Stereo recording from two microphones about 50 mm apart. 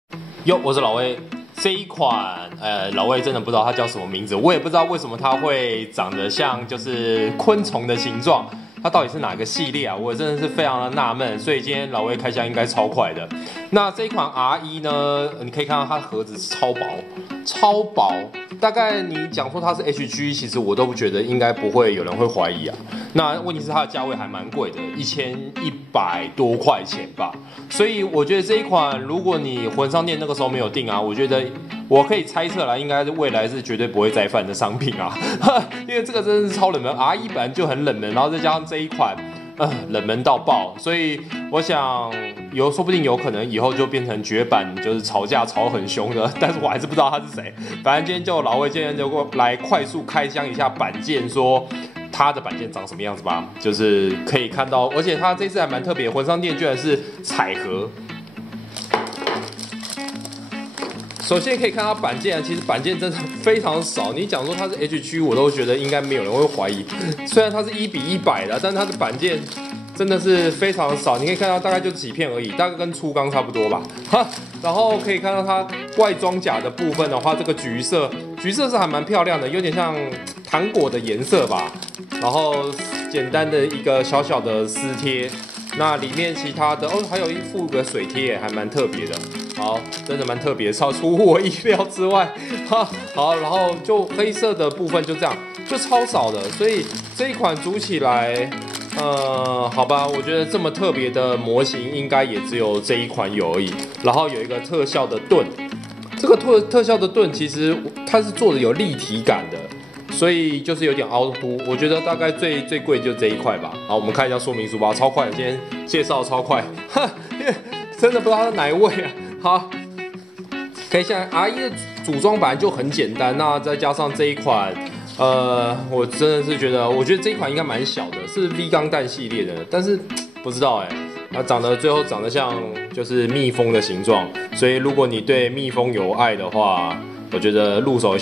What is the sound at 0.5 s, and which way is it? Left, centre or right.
Speech, centre.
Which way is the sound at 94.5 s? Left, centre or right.
Centre.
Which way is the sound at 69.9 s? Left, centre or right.
Centre.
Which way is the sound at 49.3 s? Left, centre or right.
Centre.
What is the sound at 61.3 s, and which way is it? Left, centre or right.
Speech, centre.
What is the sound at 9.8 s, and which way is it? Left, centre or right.
Speech, left.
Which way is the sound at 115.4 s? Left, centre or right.
Centre.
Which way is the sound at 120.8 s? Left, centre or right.
Centre.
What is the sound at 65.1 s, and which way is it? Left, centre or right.
A man's voice, centre.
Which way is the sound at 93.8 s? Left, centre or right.
Centre.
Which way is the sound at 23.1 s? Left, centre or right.
Left.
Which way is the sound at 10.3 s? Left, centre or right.
Centre.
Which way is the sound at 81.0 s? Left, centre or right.
Centre.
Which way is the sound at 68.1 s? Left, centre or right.
Centre.